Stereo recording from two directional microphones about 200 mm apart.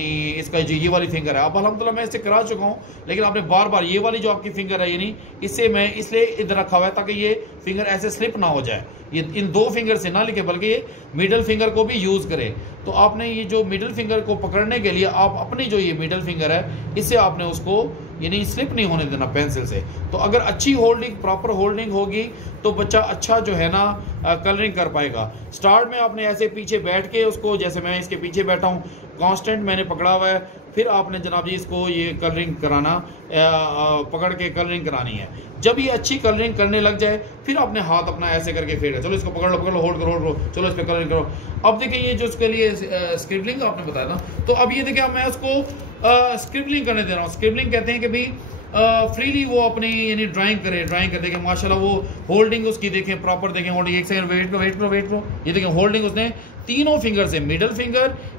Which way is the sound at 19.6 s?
35° left (ahead or behind).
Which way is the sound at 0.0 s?
40° left (ahead or behind).